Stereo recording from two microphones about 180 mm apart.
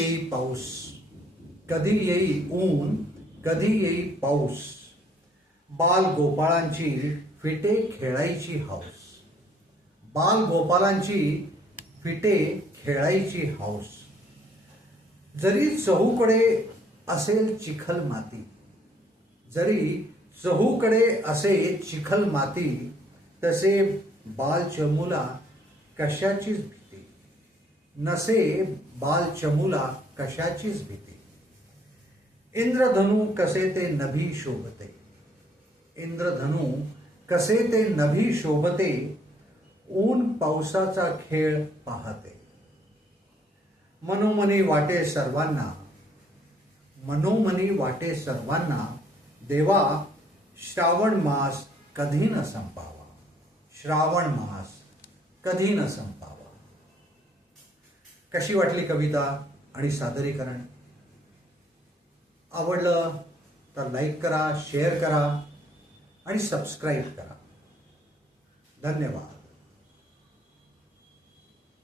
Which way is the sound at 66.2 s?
15° right (ahead or behind).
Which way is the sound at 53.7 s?
15° right (ahead or behind).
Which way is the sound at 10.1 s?
15° right (ahead or behind).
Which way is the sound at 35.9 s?
15° right (ahead or behind).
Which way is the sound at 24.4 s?
15° right (ahead or behind).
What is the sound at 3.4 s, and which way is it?
Speech, 15° right (ahead or behind).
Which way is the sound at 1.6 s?
15° right (ahead or behind).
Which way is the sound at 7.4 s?
15° right (ahead or behind).